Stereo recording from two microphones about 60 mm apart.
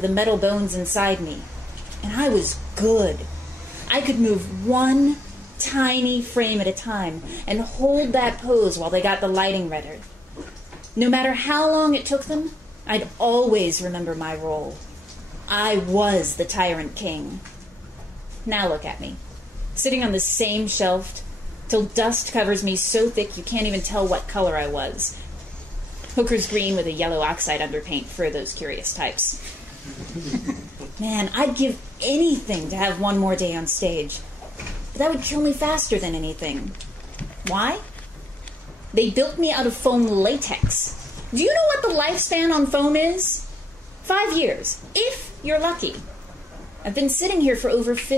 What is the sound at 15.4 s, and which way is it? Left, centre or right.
A woman's voice, right.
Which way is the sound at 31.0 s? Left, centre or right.
Right.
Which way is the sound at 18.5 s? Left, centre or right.
Right.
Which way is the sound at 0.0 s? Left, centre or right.
Right.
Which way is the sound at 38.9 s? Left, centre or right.
Right.